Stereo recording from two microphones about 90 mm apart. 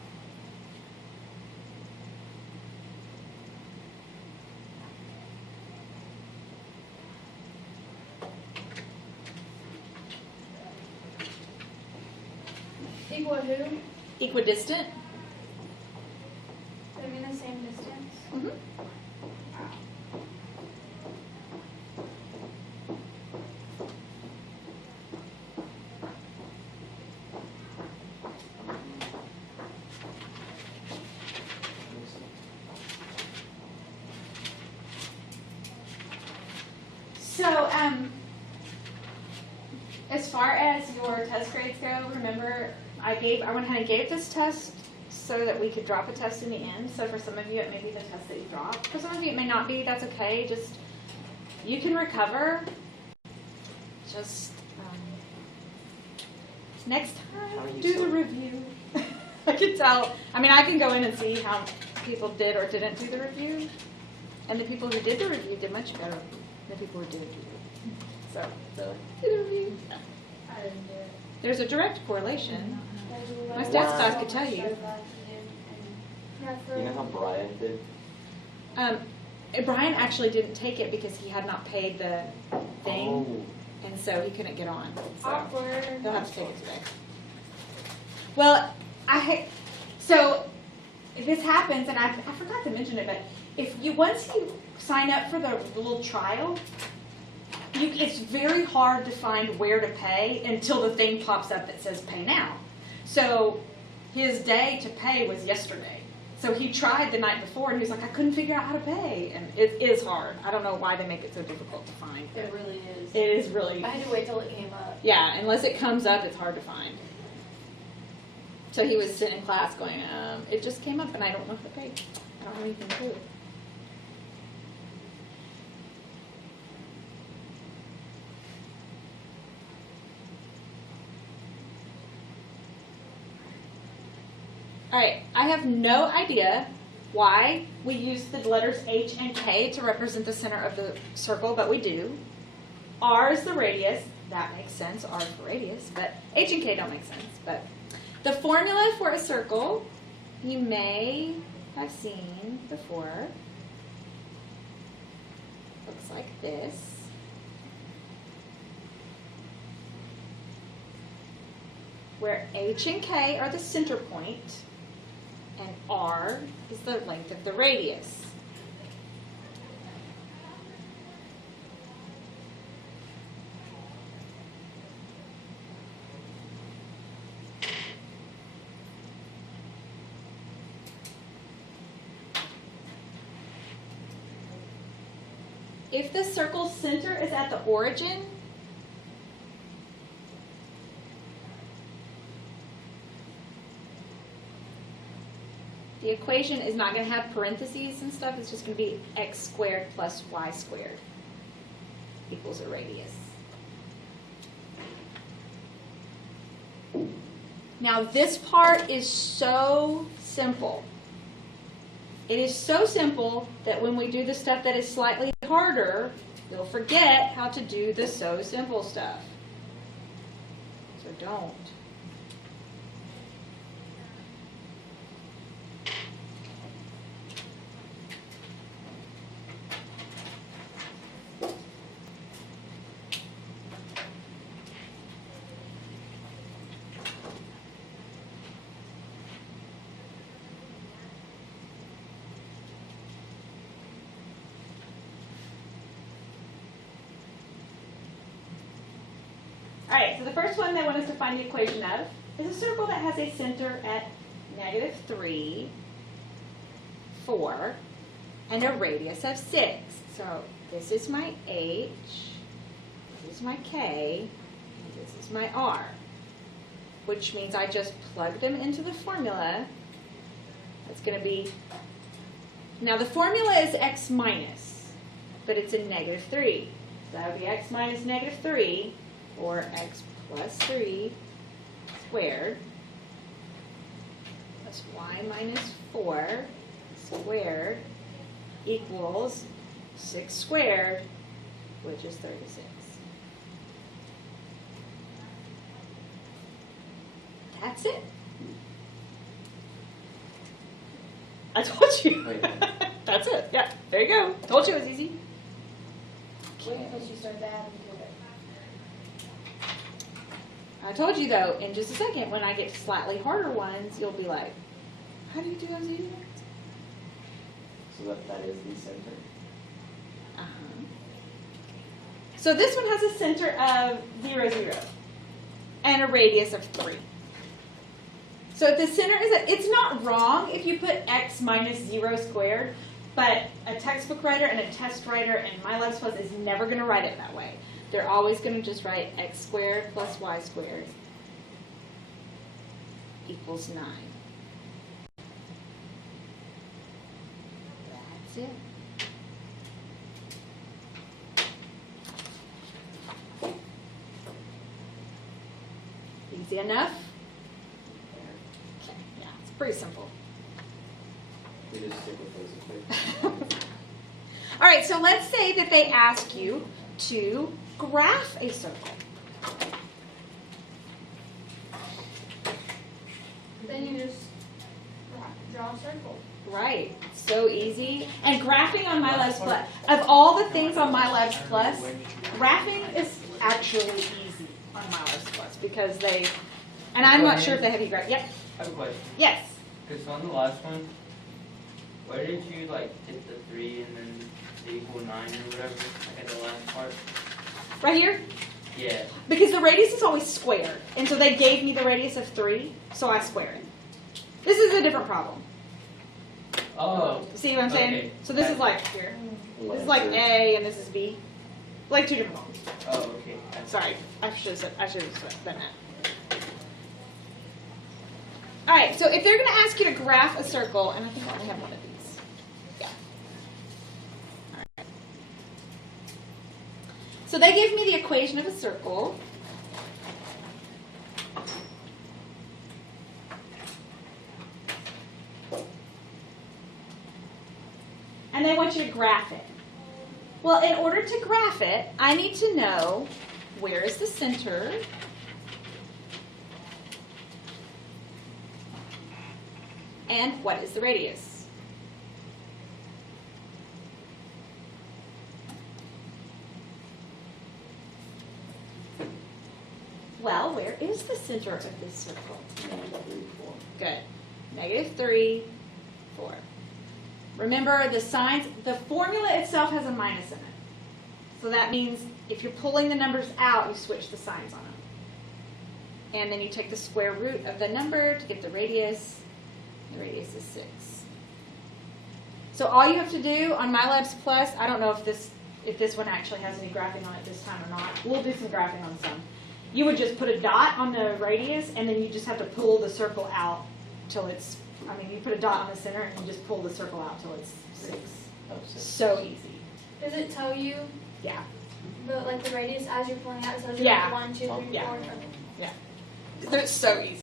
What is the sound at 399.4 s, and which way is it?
A woman's voice, 50° left (ahead or behind).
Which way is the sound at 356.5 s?
50° left (ahead or behind).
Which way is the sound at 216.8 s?
50° left (ahead or behind).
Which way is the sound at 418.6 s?
55° left (ahead or behind).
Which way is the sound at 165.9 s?
45° left (ahead or behind).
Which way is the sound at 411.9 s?
50° left (ahead or behind).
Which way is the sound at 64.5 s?
50° left (ahead or behind).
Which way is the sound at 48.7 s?
45° left (ahead or behind).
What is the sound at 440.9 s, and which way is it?
A woman's voice, 50° left (ahead or behind).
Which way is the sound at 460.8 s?
50° left (ahead or behind).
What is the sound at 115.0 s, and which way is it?
A woman's voice, 50° left (ahead or behind).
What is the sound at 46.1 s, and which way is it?
A woman's voice, 50° left (ahead or behind).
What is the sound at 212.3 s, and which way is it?
A woman's voice, 50° left (ahead or behind).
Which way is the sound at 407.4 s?
50° left (ahead or behind).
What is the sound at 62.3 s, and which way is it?
A woman's voice, 50° left (ahead or behind).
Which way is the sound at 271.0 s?
45° left (ahead or behind).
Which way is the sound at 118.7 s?
50° left (ahead or behind).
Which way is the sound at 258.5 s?
50° left (ahead or behind).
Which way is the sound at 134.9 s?
50° left (ahead or behind).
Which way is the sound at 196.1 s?
50° left (ahead or behind).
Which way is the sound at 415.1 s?
45° left (ahead or behind).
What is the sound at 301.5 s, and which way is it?
A woman's voice, 50° left (ahead or behind).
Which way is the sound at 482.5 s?
50° left (ahead or behind).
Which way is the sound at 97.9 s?
50° left (ahead or behind).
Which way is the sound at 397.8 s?
50° left (ahead or behind).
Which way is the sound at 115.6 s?
55° left (ahead or behind).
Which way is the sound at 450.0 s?
50° left (ahead or behind).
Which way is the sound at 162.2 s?
50° left (ahead or behind).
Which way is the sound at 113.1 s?
45° left (ahead or behind).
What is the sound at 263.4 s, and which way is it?
A woman's voice, 45° left (ahead or behind).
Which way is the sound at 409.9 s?
50° left (ahead or behind).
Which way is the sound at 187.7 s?
50° left (ahead or behind).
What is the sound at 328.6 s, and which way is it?
A woman's voice, 50° left (ahead or behind).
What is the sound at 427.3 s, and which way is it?
A woman's voice, 50° left (ahead or behind).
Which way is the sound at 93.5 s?
45° left (ahead or behind).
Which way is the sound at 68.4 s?
50° left (ahead or behind).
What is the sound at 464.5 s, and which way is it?
A woman's voice, 50° left (ahead or behind).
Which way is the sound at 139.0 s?
50° left (ahead or behind).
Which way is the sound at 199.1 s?
50° left (ahead or behind).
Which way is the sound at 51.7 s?
45° left (ahead or behind).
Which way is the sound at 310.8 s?
50° left (ahead or behind).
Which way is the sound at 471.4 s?
50° left (ahead or behind).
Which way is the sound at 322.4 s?
50° left (ahead or behind).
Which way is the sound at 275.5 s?
50° left (ahead or behind).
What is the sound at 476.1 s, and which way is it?
A woman's voice, 50° left (ahead or behind).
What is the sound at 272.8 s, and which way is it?
A woman's voice, 50° left (ahead or behind).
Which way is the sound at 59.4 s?
50° left (ahead or behind).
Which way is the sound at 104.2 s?
45° left (ahead or behind).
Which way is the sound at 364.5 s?
45° left (ahead or behind).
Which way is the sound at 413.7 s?
50° left (ahead or behind).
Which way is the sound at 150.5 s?
50° left (ahead or behind).